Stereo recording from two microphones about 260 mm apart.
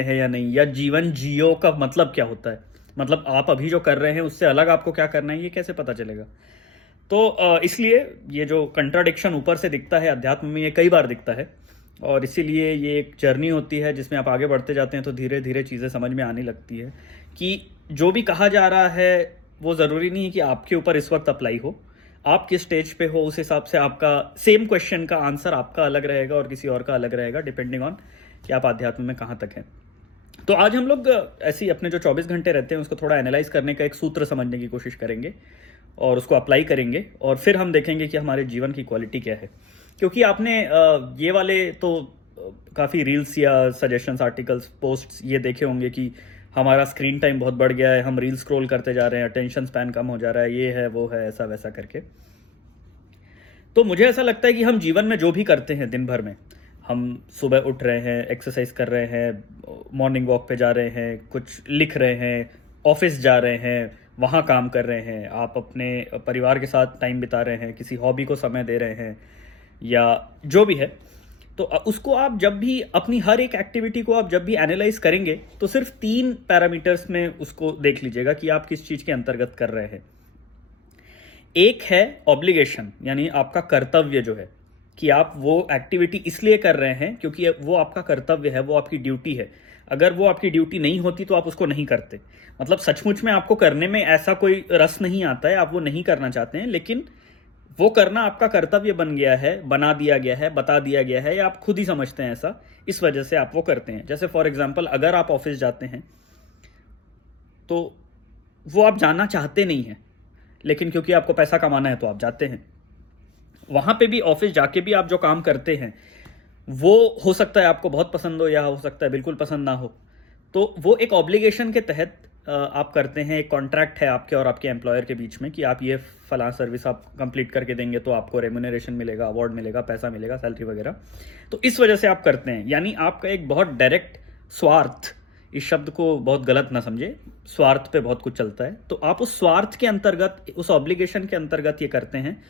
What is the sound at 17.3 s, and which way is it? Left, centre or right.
A man's voice, centre.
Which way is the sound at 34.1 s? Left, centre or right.
Centre.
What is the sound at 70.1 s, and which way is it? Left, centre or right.
Speech, centre.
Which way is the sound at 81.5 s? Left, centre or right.
Centre.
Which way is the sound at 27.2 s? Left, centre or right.
Left.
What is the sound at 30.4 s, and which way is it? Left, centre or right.
Speech, centre.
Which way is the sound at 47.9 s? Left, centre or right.
Centre.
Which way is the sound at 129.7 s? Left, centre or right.
Left.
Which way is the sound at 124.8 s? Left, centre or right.
Centre.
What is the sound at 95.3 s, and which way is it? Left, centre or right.
Speech, centre.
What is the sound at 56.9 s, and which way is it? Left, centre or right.
Speech, left.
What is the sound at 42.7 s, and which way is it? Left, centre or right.
Speech, centre.